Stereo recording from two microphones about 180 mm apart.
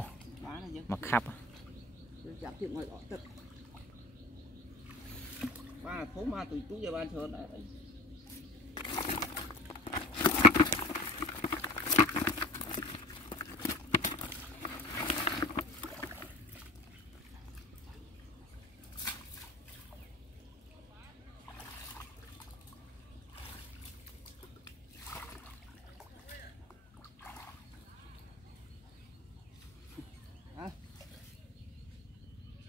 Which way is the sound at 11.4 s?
20° left (ahead or behind).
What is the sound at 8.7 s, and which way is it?
Crushing, 25° left (ahead or behind).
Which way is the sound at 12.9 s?
25° left (ahead or behind).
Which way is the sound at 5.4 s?
5° right (ahead or behind).